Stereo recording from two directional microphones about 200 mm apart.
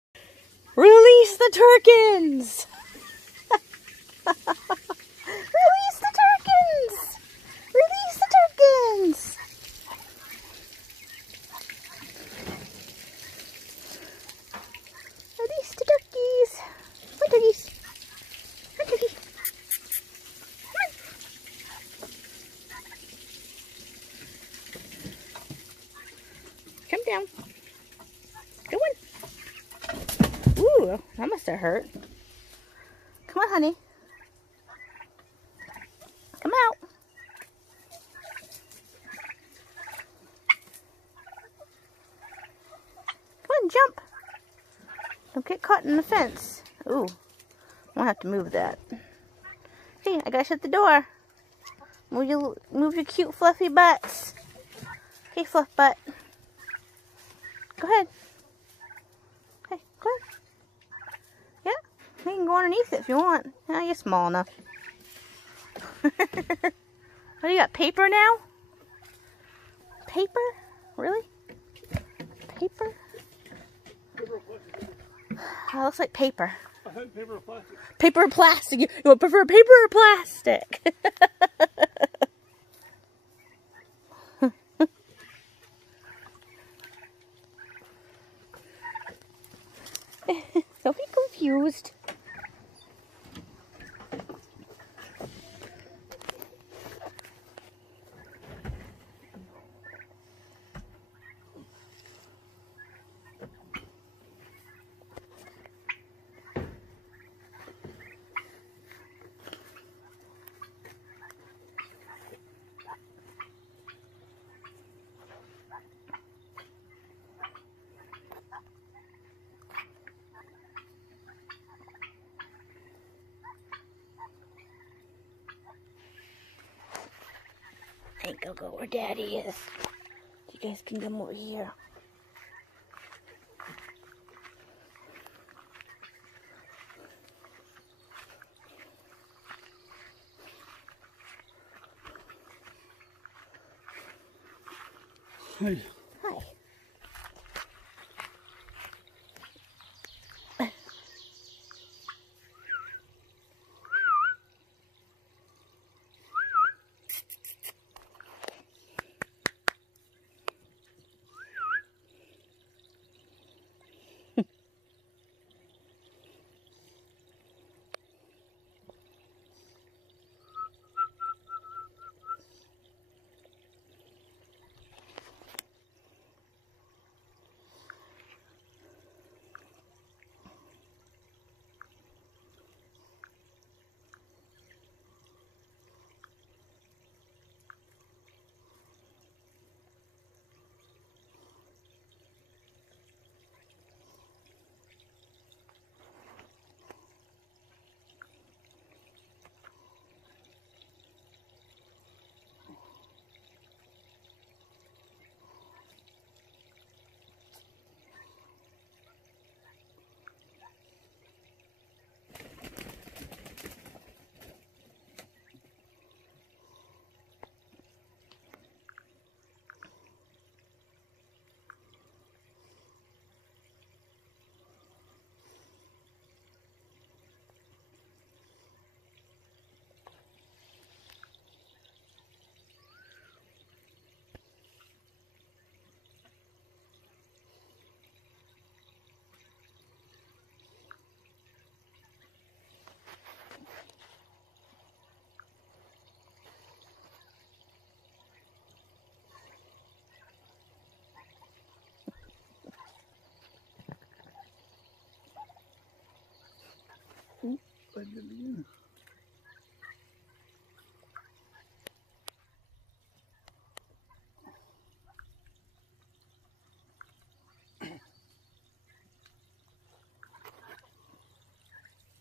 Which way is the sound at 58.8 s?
35° right (ahead or behind).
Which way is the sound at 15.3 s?
15° right (ahead or behind).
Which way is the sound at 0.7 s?
5° right (ahead or behind).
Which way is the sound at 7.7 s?
15° right (ahead or behind).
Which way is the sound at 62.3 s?
10° right (ahead or behind).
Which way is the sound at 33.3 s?
15° right (ahead or behind).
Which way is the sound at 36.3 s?
10° right (ahead or behind).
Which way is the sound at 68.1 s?
5° right (ahead or behind).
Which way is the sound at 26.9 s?
5° right (ahead or behind).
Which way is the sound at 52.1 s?
15° right (ahead or behind).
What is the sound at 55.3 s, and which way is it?
Speech, 15° right (ahead or behind).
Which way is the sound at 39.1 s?
40° right (ahead or behind).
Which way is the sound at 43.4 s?
10° right (ahead or behind).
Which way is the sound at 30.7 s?
5° right (ahead or behind).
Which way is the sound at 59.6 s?
10° right (ahead or behind).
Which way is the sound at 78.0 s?
20° right (ahead or behind).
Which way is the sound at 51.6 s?
30° right (ahead or behind).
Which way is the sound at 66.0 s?
10° right (ahead or behind).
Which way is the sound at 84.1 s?
20° right (ahead or behind).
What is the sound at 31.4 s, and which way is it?
Speech, centre (ahead or behind).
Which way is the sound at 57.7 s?
10° right (ahead or behind).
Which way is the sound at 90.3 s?
30° right (ahead or behind).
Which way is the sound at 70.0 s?
15° right (ahead or behind).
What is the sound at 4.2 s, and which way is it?
Chicken, 15° right (ahead or behind).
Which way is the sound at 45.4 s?
10° right (ahead or behind).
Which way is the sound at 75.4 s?
15° right (ahead or behind).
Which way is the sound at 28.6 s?
5° right (ahead or behind).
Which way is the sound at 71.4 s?
45° right (ahead or behind).